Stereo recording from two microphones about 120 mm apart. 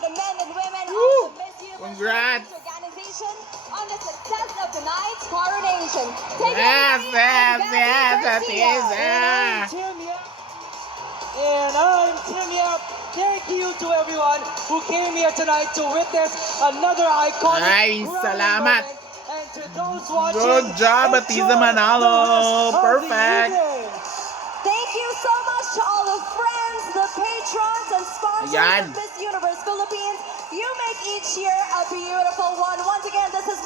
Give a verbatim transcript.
the men and women Woo! of the Miss Universe organization on the success of tonight's coronation. Take yes, it yes, yes, yes, yes. And I'm Tim Yap. And I'm Tim Yap. Thank you to everyone who came here tonight to witness another iconic Ay, salamat. Moment. And to those watching, good job, Atiza Manalo. Perfect. Thank you so much to all the friends, the patrons, and sponsors Ayan. of Miss Universe Philippines. You make each year a beautiful one. Once again, this is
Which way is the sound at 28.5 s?
20° left (ahead or behind).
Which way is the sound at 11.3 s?
55° right (ahead or behind).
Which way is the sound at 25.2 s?
45° right (ahead or behind).